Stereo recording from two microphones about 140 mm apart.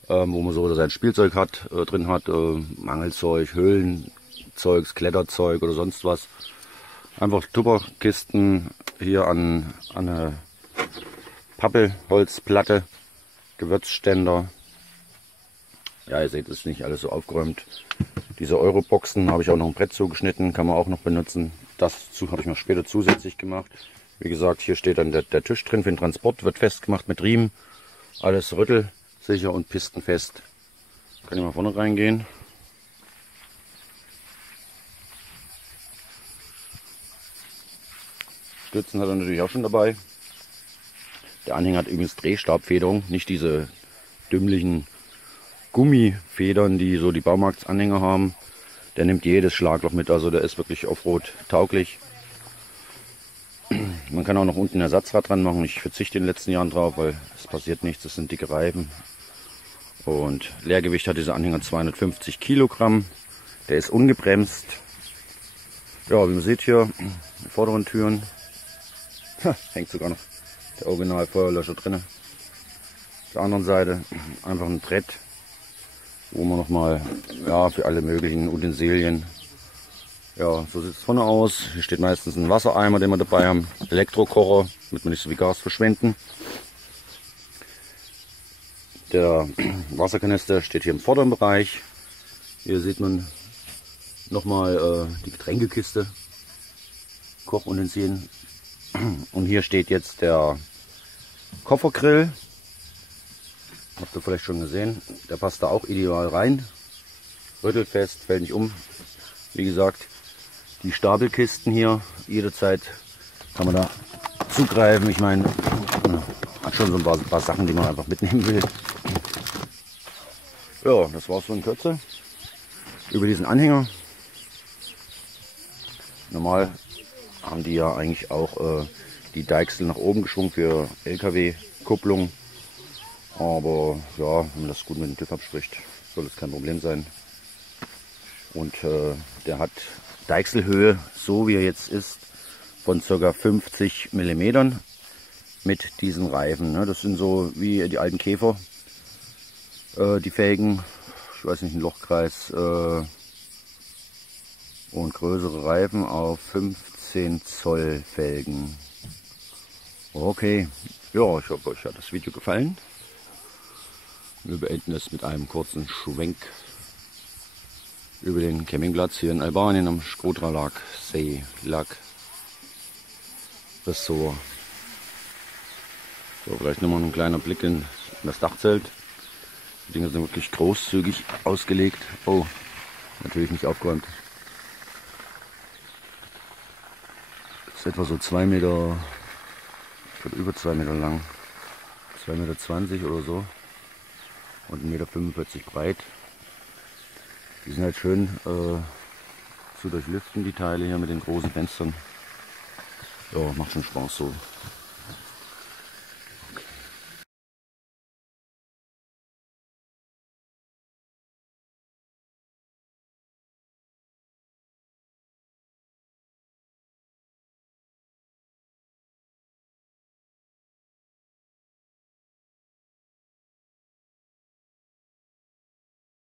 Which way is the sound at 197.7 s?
10° left (ahead or behind).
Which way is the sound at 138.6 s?
20° left (ahead or behind).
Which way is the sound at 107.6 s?
25° left (ahead or behind).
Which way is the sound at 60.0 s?
5° left (ahead or behind).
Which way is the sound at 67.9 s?
10° left (ahead or behind).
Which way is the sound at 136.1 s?
20° left (ahead or behind).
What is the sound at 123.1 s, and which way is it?
Speech, 20° left (ahead or behind).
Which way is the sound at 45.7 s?
Centre (ahead or behind).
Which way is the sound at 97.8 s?
20° left (ahead or behind).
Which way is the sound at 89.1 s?
20° left (ahead or behind).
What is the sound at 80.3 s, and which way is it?
Speech, 25° left (ahead or behind).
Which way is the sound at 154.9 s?
20° left (ahead or behind).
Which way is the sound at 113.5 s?
15° left (ahead or behind).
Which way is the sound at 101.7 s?
25° left (ahead or behind).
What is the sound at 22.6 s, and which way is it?
Speech, 15° left (ahead or behind).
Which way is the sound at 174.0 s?
25° right (ahead or behind).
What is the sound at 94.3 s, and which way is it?
Speech, 25° left (ahead or behind).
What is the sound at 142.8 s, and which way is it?
Speech, 15° left (ahead or behind).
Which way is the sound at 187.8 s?
20° left (ahead or behind).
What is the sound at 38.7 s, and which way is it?
Speech, centre (ahead or behind).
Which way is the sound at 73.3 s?
20° left (ahead or behind).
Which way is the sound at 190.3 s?
15° left (ahead or behind).